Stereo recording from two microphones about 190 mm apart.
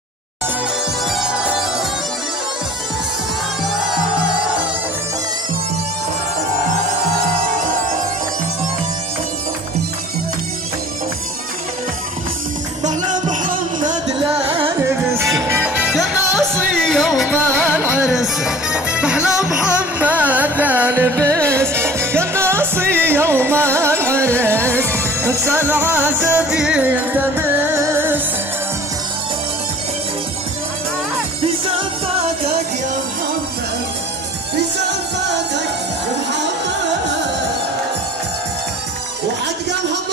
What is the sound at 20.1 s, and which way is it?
Carnatic music, 10° right (ahead or behind).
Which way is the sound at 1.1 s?
5° right (ahead or behind).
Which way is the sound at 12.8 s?
40° right (ahead or behind).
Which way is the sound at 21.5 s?
15° right (ahead or behind).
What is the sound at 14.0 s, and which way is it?
Music, 25° right (ahead or behind).